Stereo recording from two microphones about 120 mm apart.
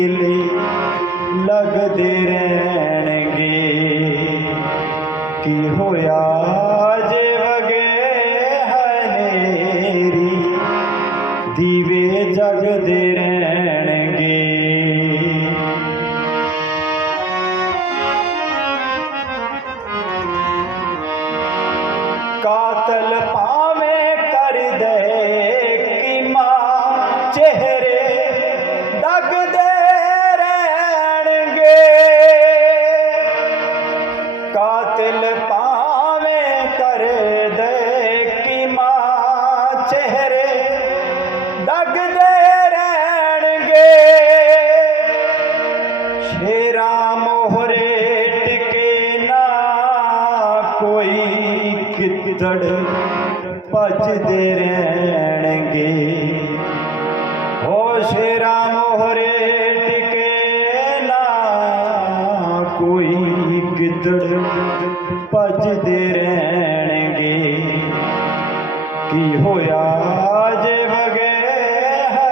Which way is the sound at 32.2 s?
55° left (ahead or behind).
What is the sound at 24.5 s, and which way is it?
Music, 30° left (ahead or behind).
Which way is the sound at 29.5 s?
25° left (ahead or behind).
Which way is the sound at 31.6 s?
35° left (ahead or behind).